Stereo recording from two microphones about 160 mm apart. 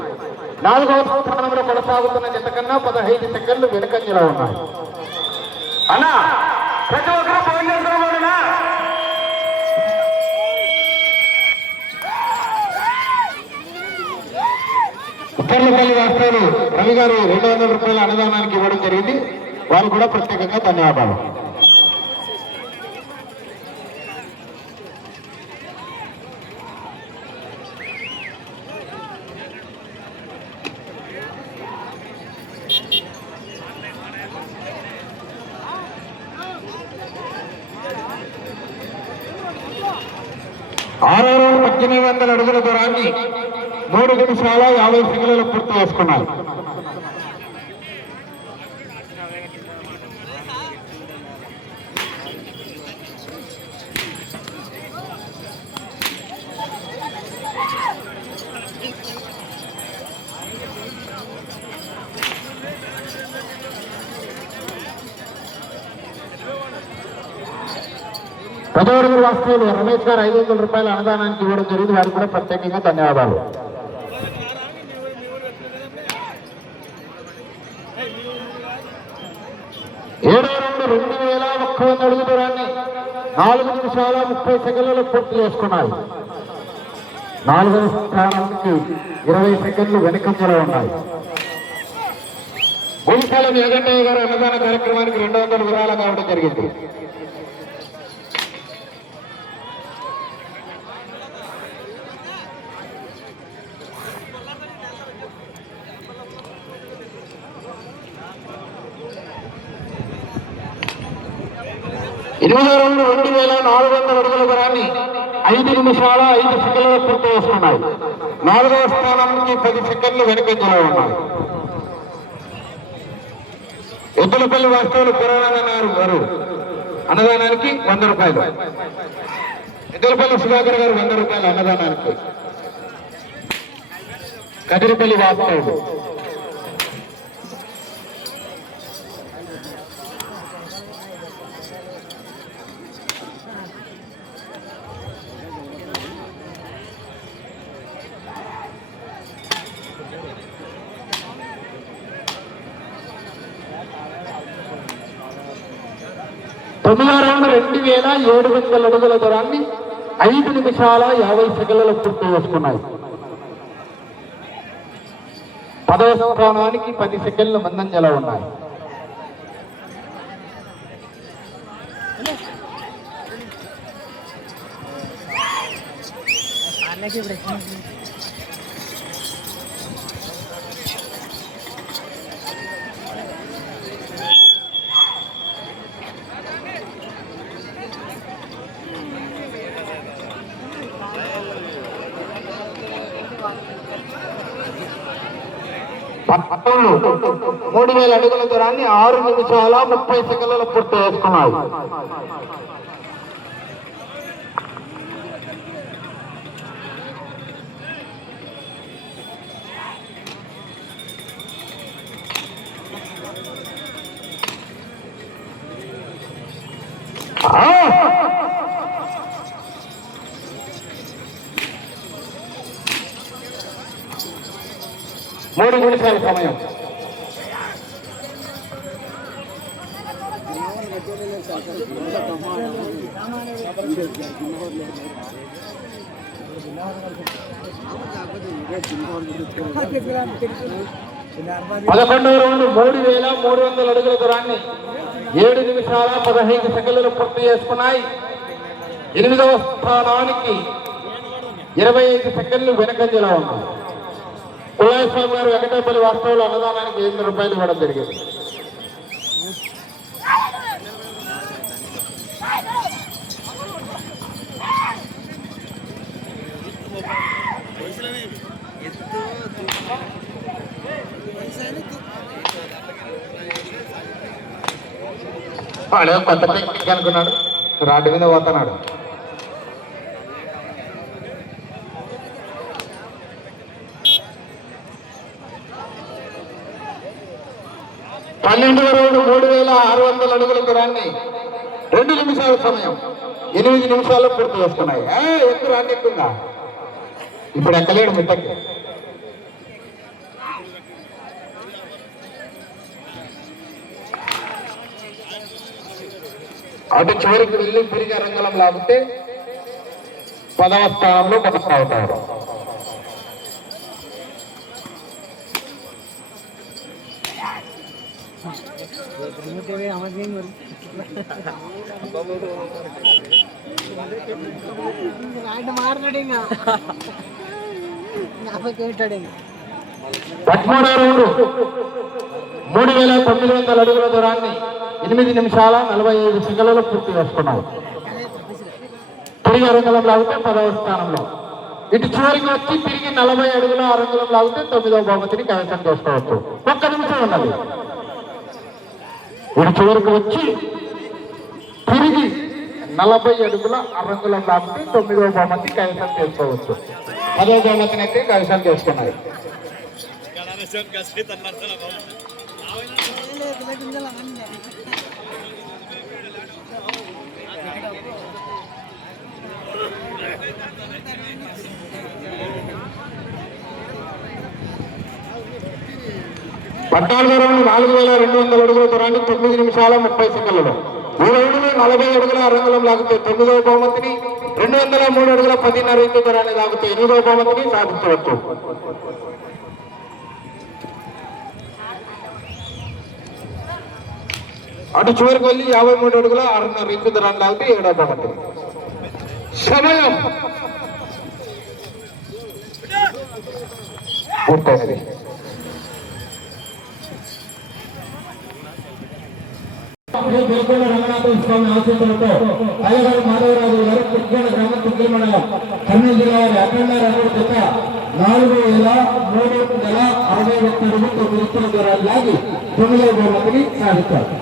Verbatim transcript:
నాలుగవ స్థానంలో కొనసాగుతున్న జత కన్నా పదహైదు సెకండ్లు వెనుకంజలో ఉన్నాయి. అన్నా ప్రతి ఒక్కరు పోయినా ఉప్పర్లపల్లి రాష్ట్రాలు రవి గారు రెండు వందల రూపాయల అన్నదానానికి ఇవ్వడం జరిగింది. వారు కూడా ప్రత్యేకంగా ధన్యవాదాలు. ఆరో రోజు పద్దెనిమిది వందల అడుగుల దూరాన్ని మూడు నిమిషాల యాభై సెకండ్లు పూర్తి చేసుకున్నారు. పదవరకు వాస్తవులు రమేష్ గారు ఐదు వందల రూపాయల అన్నదానానికి ఇవ్వడం జరిగింది. వారికి కూడా ప్రత్యేకంగా ధన్యవాదాలు. ఏడో రెండు రెండు వేల ఒక్క వంద అడుగు దూరాన్ని నాలుగు నిమిషాల ముప్పై సెకండ్లలో పూర్తి చేసుకున్నారు. నాలుగవ స్థానానికి ఇరవై సెకండ్లు వెనుకంజలో ఉన్నాయి. గుంసాలం ఏగంటయ్య గారు అన్నదాన కార్యక్రమానికి రెండు వందల విరాళం కావడం జరిగింది. ఇరవై రెండు రెండు వేల నాలుగు వందల అడుగుల దూరాన్ని ఐదు నిమిషాల ఐదు సెకండ్లు పూర్తి చేసుకున్నాయి. నాలుగవ స్థానానికి పది సెకండ్లు వెనుకంజలో ఉన్నాయి. ఎద్దులపల్లి వాస్తవులు పురాణాన్నారు గారు అన్నదానానికి వంద రూపాయలు. ఎద్దులపల్లి సుధాకర్ గారు వంద రూపాయలు అన్నదానానికి. కదిరిపల్లి వాస్తవులు తొమ్మిదో రౌండ్ రెండు వేల ఏడు వందల అడుగుల దూరాన్ని ఐదు నిమిషాల యాభై సెకండ్లలో పూర్తి చేసుకున్నాయి. పదవ స్థానానికి పది సెకండ్లు ముందంజలో ఉన్నాయి. మూడు వేల అడుగుల దూరాన్ని ఆరు నిమిషాల ముప్పై సెకండ్లలో పూర్తి చేసుకున్నాయి. మూడు నిమిషాల సమయం. పదకొండవ రౌండ్ మూడు వేల మూడు వందల అడుగుల దూరాన్ని ఏడు నిమిషాల పదహైదు సెకండ్లు పూర్తి చేసుకున్నాయి. ఎనిమిదవ స్థానానికి ఇరవై ఐదు సెకండ్లు వెనకంజలో ఉన్నాయి. కులాయస్వామి గారు వెంకటపల్లి వాస్తవులు అన్నదానానికి ఎనిమిది రూపాయలు ఇవ్వడం జరిగింది. కొత్త టెక్నిక్ అనుకున్నాడు, రాడ్డు మీద పోతున్నాడు. పన్నెండవ రౌండ్ మూడు వేల ఆరు వందల అడుగుల దూరాన్ని రెండు నిమిషాల సమయం ఎనిమిది నిమిషాలు పూర్తి చేసుకున్నాయి. ఎక్కువ రాండి ఎక్కువగా ఇప్పుడు ఎక్కలేడు మిట్టకి. అటు చివరికి వెళ్ళి తిరిగి రంగంలో లాగితే పదవ స్థానంలో కొనసాగుతారు. పదమూడవ రౌండ్ మూడు వేల తొమ్మిది వందల అడుగుల దూరాన్ని ఎనిమిది నిమిషాల నలభై ఐదు సెకండ్లలో పూర్తి చేసుకున్నారు. తిరిగి అరంగలం లాగితే పదవ స్థానంలో. ఇటు చివరికి వచ్చి తిరిగి నలభై అడుగుల అరంగలం లాగితే తొమ్మిదవ బహుమతిని కైవసం చేసుకోవచ్చు. ఒక్క నిమిషం ఉన్నది. ఇటు చివరికి వచ్చి తిరిగి నలభై అడుగుల అరంగులం లాగితే తొమ్మిదవ బహుమతి కైవసం చేసుకోవచ్చు. పదవ బహుమతిని అయితే కైవసం చేసుకున్నారు. పద్నాలుగో రౌండ్ నాలుగు వేల రెండు వందల అడుగుల దూరాన్ని తొమ్మిది నిమిషాల ముప్పై సెకండ్లలో. ఈ రౌండ్లో నలభై అడుగుల రంగులం లాగితే తొమ్మిదవ బహుమతిని, రెండు వందల మూడు అడుగుల పదిన్నర ఇంచు దూరాన్ని లాగితే ఎనిమిదవ బహుమతిని సాధించవచ్చు. అటు చివరికి వెళ్ళి యాభై మూడు అడుగుల ఆరున్నర ఇంచు దూరాన్ని లాగితే ఏడవ బహుమతి. సమయం పూర్తయినది. రంగనాథ స్వామి ఆశీస్సులతో అయ్యగారు మాధవరాజు గారు కుక్కల గ్రామం కుక్కల మండలం కర్నూలు జిల్లా వారి అఖండ రికార్డు చేత నాలుగు వేల మూడు వందల అరవై ఒక్క అడుగు తొమ్మిది దూరాలు లాగి తొమ్మిదవ బహుమతిని సాధిస్తారు.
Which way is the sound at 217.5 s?
70° left (ahead or behind).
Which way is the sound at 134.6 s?
90° left.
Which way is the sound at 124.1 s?
90° left.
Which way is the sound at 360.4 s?
35° left (ahead or behind).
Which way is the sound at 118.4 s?
75° left (ahead or behind).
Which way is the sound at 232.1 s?
50° right (ahead or behind).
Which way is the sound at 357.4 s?
45° left (ahead or behind).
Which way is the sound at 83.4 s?
Centre (ahead or behind).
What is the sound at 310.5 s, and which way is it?
A man's voice, 90° left.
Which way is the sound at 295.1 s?
75° left (ahead or behind).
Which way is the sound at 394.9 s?
85° left.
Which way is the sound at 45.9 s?
60° left (ahead or behind).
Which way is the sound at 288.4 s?
65° left (ahead or behind).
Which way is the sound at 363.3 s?
40° left (ahead or behind).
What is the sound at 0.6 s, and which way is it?
A man's voice, 5° right (ahead or behind).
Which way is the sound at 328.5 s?
30° right (ahead or behind).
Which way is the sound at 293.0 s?
30° left (ahead or behind).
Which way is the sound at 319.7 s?
35° right (ahead or behind).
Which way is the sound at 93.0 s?
90° left.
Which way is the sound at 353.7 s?
Centre (ahead or behind).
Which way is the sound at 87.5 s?
Centre (ahead or behind).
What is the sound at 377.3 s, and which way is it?
A man's voice, 80° left.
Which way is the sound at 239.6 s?
35° right (ahead or behind).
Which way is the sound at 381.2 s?
80° left.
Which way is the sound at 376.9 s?
75° left (ahead or behind).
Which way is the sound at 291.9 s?
90° left.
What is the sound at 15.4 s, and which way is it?
A man's voice, 90° left.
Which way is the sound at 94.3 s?
90° left.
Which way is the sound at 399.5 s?
90° left.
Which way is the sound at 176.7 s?
30° right (ahead or behind).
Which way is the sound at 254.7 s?
5° right (ahead or behind).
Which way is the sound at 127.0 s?
90° left.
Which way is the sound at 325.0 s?
40° right (ahead or behind).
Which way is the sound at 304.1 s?
35° left (ahead or behind).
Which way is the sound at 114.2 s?
70° left (ahead or behind).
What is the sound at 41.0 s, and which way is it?
Speech, 70° left (ahead or behind).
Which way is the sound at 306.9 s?
55° left (ahead or behind).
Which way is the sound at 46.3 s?
40° left (ahead or behind).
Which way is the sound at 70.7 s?
5° right (ahead or behind).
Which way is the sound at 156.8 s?
5° right (ahead or behind).